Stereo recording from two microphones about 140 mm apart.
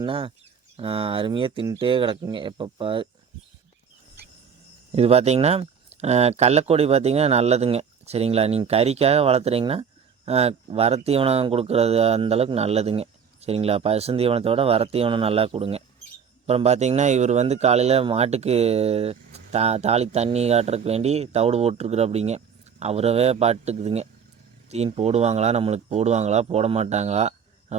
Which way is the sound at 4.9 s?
50° right (ahead or behind).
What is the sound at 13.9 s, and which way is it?
A man's voice, 45° right (ahead or behind).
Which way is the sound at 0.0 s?
40° right (ahead or behind).